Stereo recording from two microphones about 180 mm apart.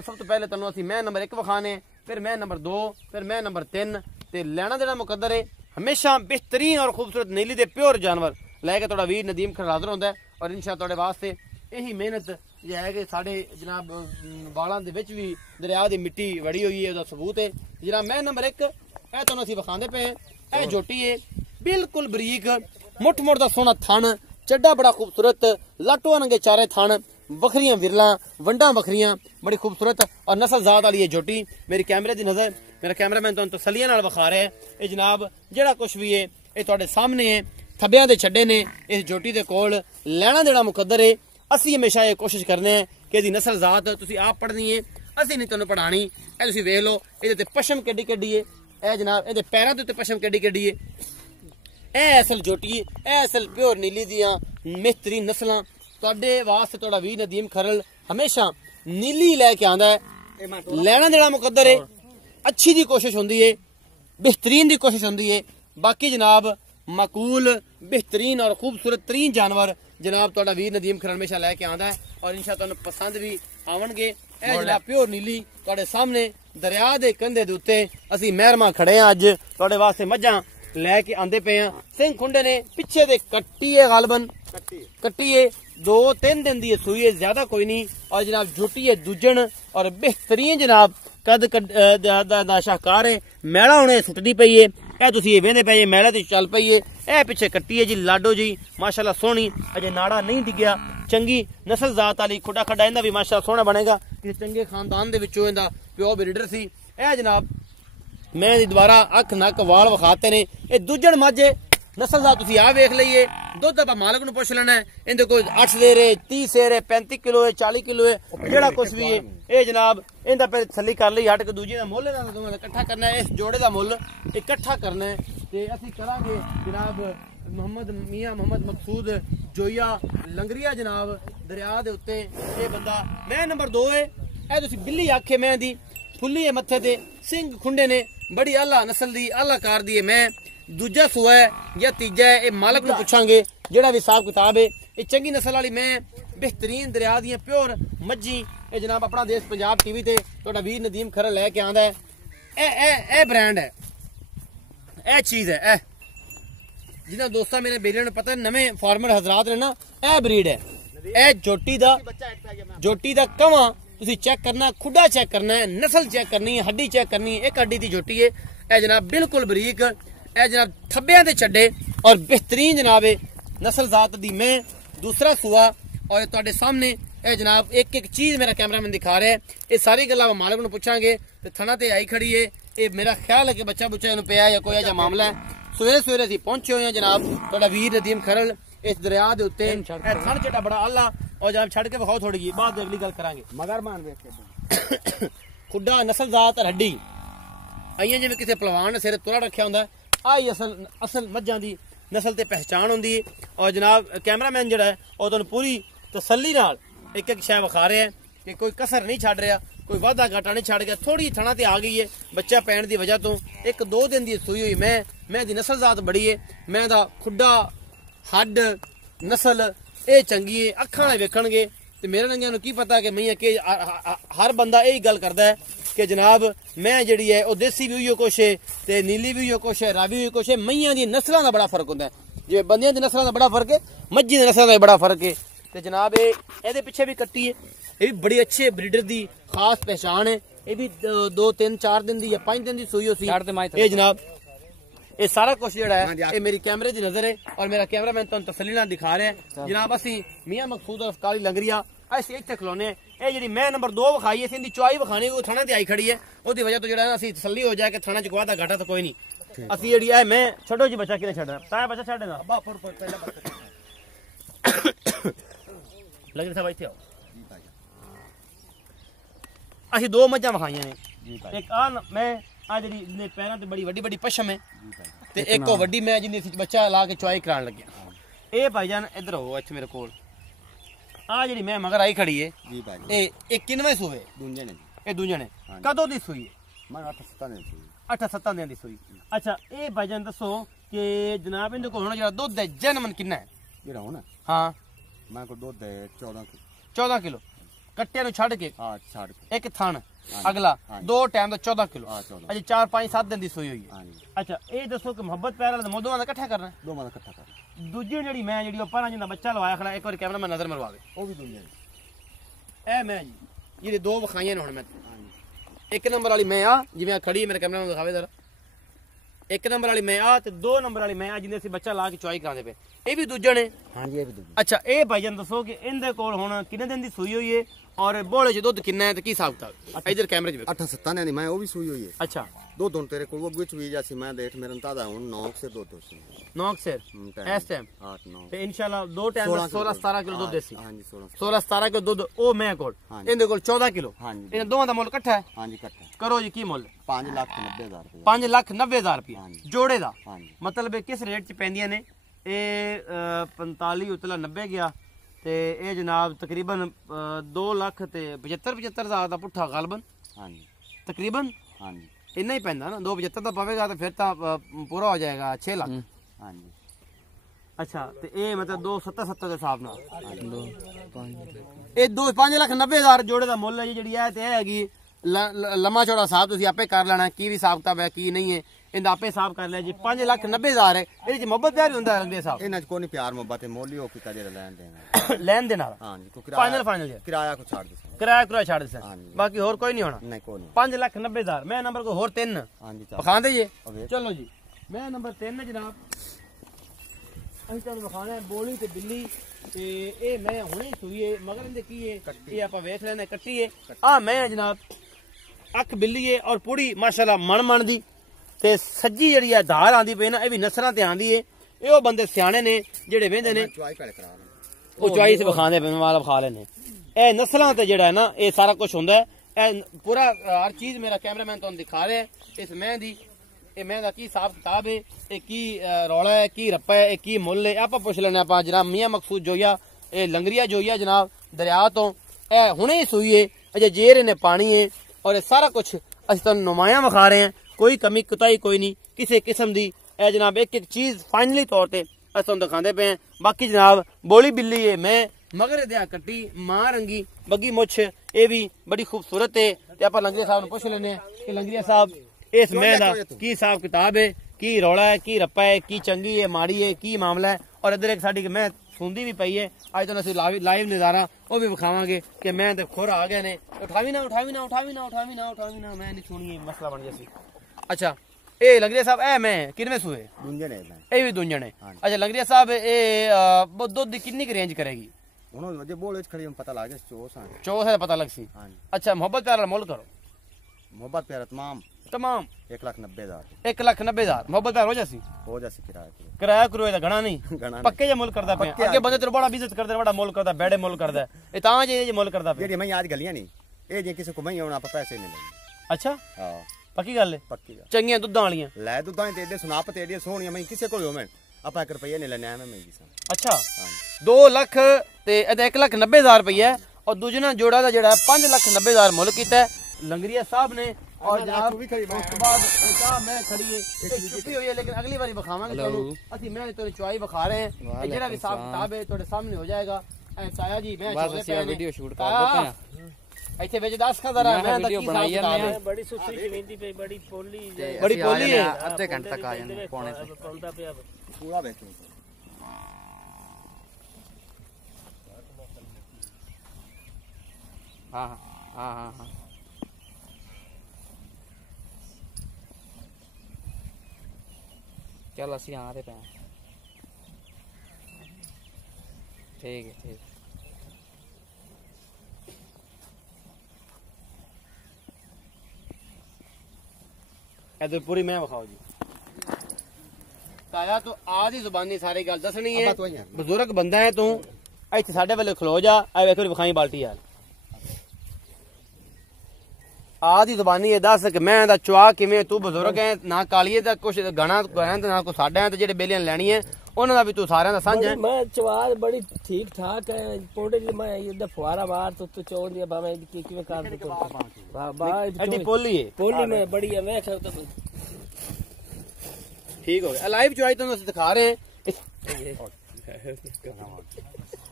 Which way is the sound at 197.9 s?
55° right (ahead or behind).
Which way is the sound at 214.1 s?
60° right (ahead or behind).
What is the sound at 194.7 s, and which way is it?
Speech, 60° right (ahead or behind).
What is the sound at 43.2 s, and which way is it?
Speech, 50° right (ahead or behind).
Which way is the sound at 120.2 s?
20° left (ahead or behind).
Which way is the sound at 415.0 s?
45° left (ahead or behind).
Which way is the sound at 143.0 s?
50° right (ahead or behind).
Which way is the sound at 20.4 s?
40° right (ahead or behind).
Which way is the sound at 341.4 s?
10° left (ahead or behind).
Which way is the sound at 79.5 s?
25° left (ahead or behind).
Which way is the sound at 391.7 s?
20° left (ahead or behind).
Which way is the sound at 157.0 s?
60° right (ahead or behind).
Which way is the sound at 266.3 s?
55° right (ahead or behind).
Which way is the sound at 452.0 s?
50° left (ahead or behind).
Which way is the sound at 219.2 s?
55° right (ahead or behind).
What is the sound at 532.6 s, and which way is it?
Livestock, 35° right (ahead or behind).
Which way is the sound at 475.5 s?
10° right (ahead or behind).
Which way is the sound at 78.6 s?
35° right (ahead or behind).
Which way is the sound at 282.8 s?
30° right (ahead or behind).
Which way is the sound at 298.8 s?
15° right (ahead or behind).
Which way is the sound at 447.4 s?
25° right (ahead or behind).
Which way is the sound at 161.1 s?
50° right (ahead or behind).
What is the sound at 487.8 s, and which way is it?
Speech, 5° left (ahead or behind).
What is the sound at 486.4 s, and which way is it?
Speech, 5° left (ahead or behind).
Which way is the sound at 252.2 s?
Centre (ahead or behind).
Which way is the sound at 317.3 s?
45° right (ahead or behind).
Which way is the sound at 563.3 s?
50° left (ahead or behind).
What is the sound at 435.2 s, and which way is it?
Speech, 35° left (ahead or behind).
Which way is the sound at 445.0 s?
30° right (ahead or behind).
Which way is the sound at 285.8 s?
5° right (ahead or behind).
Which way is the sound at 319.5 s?
45° right (ahead or behind).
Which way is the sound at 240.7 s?
35° right (ahead or behind).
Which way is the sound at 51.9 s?
45° right (ahead or behind).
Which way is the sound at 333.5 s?
10° right (ahead or behind).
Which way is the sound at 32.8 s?
60° right (ahead or behind).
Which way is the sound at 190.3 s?
40° right (ahead or behind).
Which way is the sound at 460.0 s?
25° left (ahead or behind).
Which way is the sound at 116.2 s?
30° right (ahead or behind).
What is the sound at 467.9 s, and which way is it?
Speech, centre (ahead or behind).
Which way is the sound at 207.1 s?
55° right (ahead or behind).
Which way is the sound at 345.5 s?
15° right (ahead or behind).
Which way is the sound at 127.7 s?
55° right (ahead or behind).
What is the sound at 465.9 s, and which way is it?
Speech, 55° left (ahead or behind).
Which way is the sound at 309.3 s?
10° left (ahead or behind).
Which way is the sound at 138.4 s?
70° right (ahead or behind).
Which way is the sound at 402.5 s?
45° right (ahead or behind).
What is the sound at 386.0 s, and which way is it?
Speech, 5° right (ahead or behind).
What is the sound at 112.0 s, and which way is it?
Speech, 25° right (ahead or behind).